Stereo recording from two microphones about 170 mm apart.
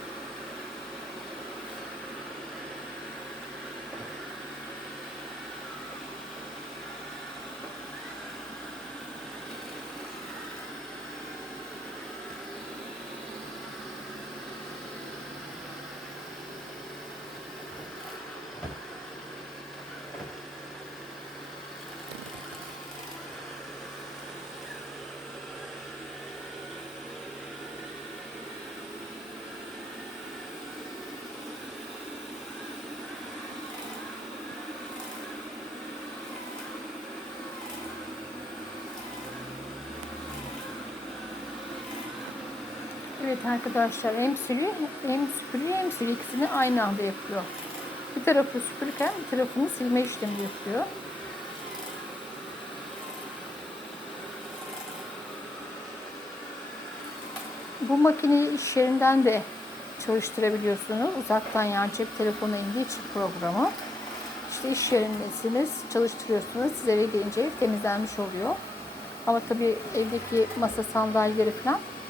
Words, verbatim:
Evet arkadaşlar, hem sivri hem süpürge hem sivri ikisini aynı anda yapıyor. Bir tarafı süpürürken bir tarafını silme işlemi yapıyor. Bu makineyi iş yerinden de çalıştırabiliyorsunuz. Uzaktan, yani cep telefonu indiği için programı. İşte iş yerindesiniz, çalıştırıyorsunuz. Size eve gelince ev temizlenmiş oluyor. Ama tabii evdeki masa sandalyeleri falan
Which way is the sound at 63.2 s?
5° left (ahead or behind).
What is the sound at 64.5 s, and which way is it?
Speech, 20° left (ahead or behind).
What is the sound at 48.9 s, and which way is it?
Speech, 10° left (ahead or behind).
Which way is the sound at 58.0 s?
15° left (ahead or behind).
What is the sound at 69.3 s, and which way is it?
Speech, 15° left (ahead or behind).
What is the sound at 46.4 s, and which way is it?
Speech, 15° left (ahead or behind).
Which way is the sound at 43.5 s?
15° left (ahead or behind).